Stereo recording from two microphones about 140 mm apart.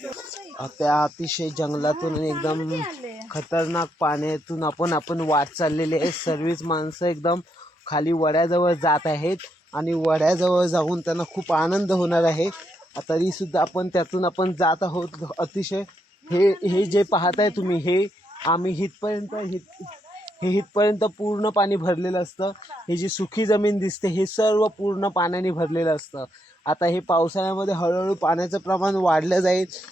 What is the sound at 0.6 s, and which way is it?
Speech, 10° left (ahead or behind).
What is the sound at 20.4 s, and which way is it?
Speech, 30° left (ahead or behind).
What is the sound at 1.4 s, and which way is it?
Speech, 25° left (ahead or behind).